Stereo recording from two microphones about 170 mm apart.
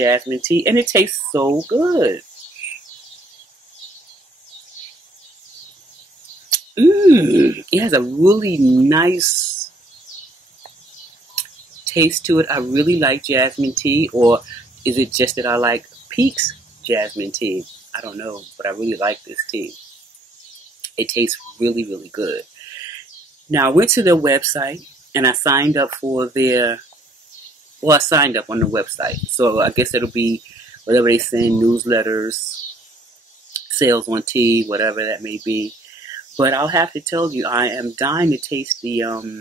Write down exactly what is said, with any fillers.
jasmine tea, and it tastes so good. Mmm, it has a really nice taste to it. I really like jasmine tea, or is it just that I like Peak's jasmine tea? I don't know, but I really like this tea. It tastes really, really good. Now, I went to their website and I signed up for their, well, I signed up on the website. So I guess it'll be whatever they send, newsletters, sales on tea, whatever that may be. But I'll have to tell you, I am dying to taste the um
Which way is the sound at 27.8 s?
20° right (ahead or behind).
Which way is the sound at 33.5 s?
15° right (ahead or behind).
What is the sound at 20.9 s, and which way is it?
Speech, 15° right (ahead or behind).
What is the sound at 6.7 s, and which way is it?
Speech, 15° right (ahead or behind).